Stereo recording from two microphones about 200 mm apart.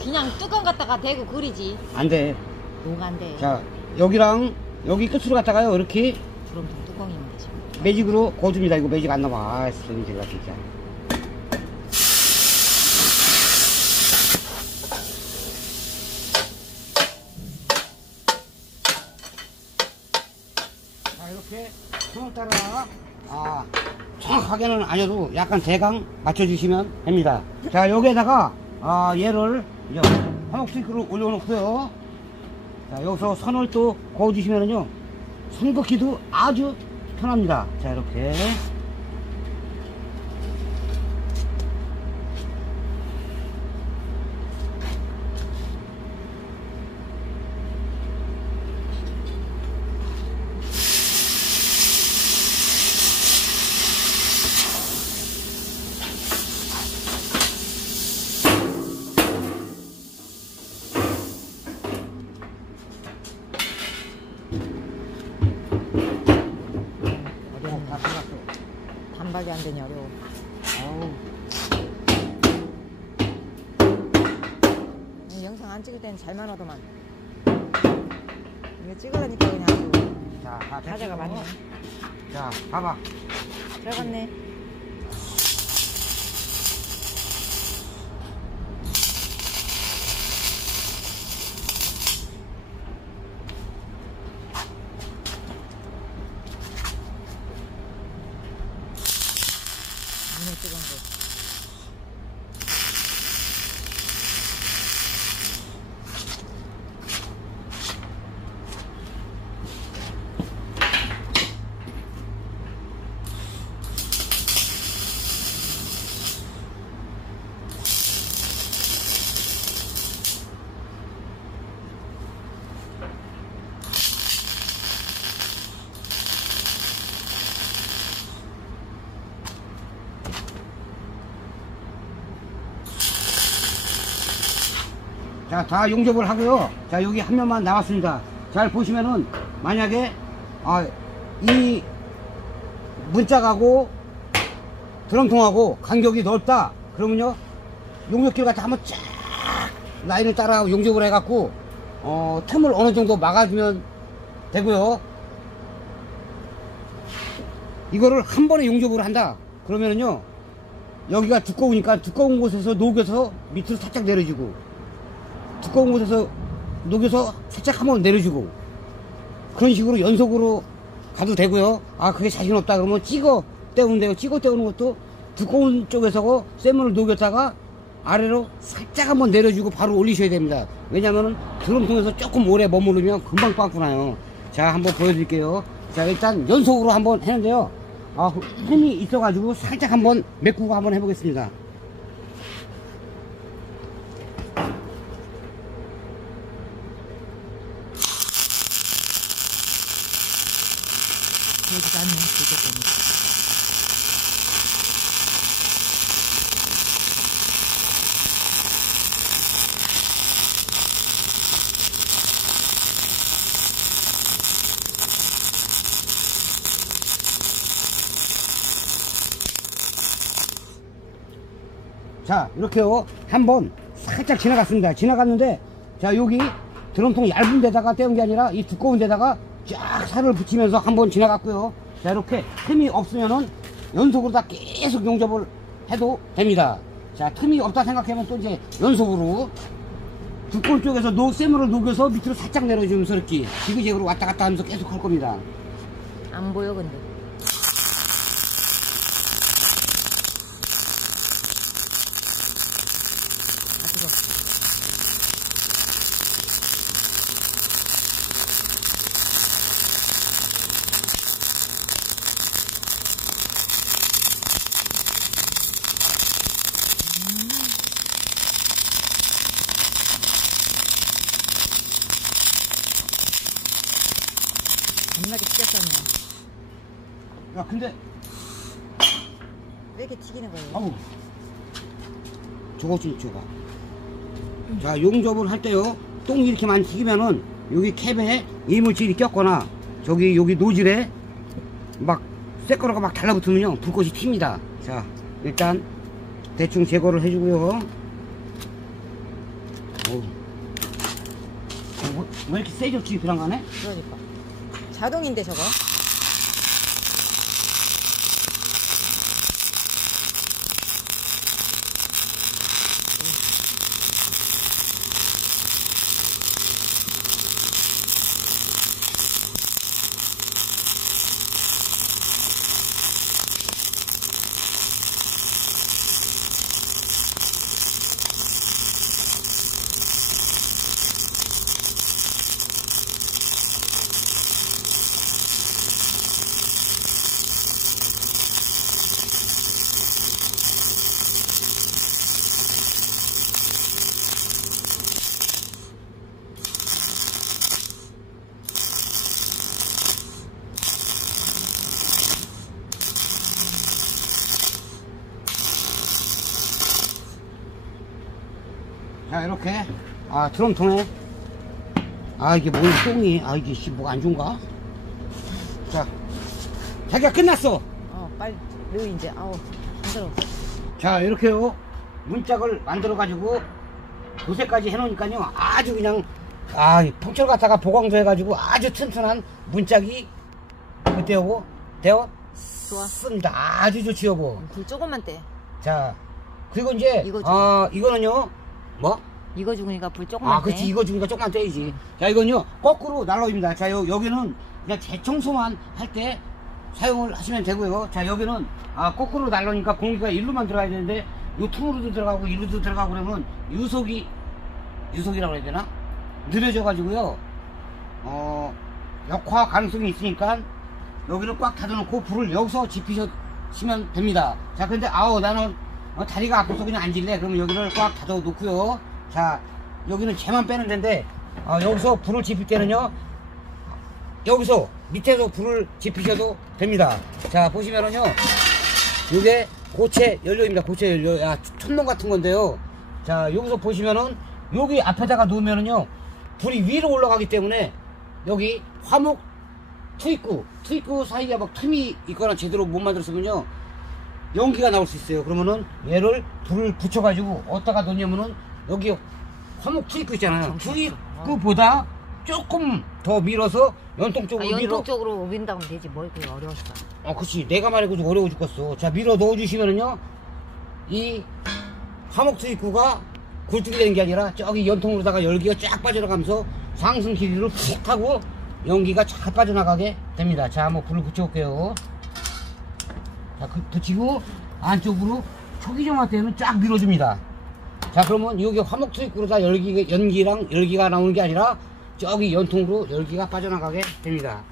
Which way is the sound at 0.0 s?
20° left (ahead or behind).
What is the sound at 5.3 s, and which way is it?
Speech, 25° left (ahead or behind).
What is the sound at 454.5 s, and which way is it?
Speech, 5° left (ahead or behind).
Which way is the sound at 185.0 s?
30° left (ahead or behind).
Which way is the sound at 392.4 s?
25° right (ahead or behind).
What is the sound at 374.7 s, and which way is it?
Speech, 15° right (ahead or behind).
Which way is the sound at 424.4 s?
30° right (ahead or behind).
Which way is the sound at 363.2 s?
20° left (ahead or behind).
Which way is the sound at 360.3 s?
20° left (ahead or behind).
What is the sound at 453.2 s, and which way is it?
Speech, 35° right (ahead or behind).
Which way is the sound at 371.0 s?
35° right (ahead or behind).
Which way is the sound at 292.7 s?
5° left (ahead or behind).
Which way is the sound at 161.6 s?
25° left (ahead or behind).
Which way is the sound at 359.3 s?
10° left (ahead or behind).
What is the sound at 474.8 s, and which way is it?
Speech, 25° right (ahead or behind).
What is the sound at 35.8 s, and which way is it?
Speech, centre (ahead or behind).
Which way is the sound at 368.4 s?
15° left (ahead or behind).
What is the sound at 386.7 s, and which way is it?
Speech, 40° right (ahead or behind).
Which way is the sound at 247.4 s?
10° right (ahead or behind).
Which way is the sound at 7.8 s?
5° right (ahead or behind).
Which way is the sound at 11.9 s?
Centre (ahead or behind).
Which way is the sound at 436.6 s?
35° right (ahead or behind).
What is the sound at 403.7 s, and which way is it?
Speech, 25° right (ahead or behind).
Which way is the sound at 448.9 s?
35° right (ahead or behind).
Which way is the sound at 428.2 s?
35° right (ahead or behind).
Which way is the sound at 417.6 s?
5° right (ahead or behind).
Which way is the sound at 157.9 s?
35° left (ahead or behind).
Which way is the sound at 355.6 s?
15° right (ahead or behind).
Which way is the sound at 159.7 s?
25° left (ahead or behind).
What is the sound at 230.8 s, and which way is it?
A man's voice, 30° left (ahead or behind).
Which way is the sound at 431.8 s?
15° left (ahead or behind).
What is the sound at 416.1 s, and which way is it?
Speech, 20° right (ahead or behind).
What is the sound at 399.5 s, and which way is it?
Speech, centre (ahead or behind).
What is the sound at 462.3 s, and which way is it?
Speech, 40° right (ahead or behind).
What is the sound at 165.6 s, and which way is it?
A man's voice, 25° left (ahead or behind).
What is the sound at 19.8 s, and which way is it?
Tick-tock, 5° left (ahead or behind).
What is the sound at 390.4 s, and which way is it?
Speech, 10° right (ahead or behind).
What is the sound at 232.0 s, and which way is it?
Speech, centre (ahead or behind).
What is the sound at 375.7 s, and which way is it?
Speech, 40° right (ahead or behind).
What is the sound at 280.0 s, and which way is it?
Speech, 15° left (ahead or behind).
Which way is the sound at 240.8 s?
15° left (ahead or behind).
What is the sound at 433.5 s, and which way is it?
A man's voice, 30° right (ahead or behind).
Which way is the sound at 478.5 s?
30° right (ahead or behind).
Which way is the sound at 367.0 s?
35° left (ahead or behind).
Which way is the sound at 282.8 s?
25° left (ahead or behind).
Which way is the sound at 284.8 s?
30° left (ahead or behind).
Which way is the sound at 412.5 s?
15° right (ahead or behind).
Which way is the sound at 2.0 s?
5° right (ahead or behind).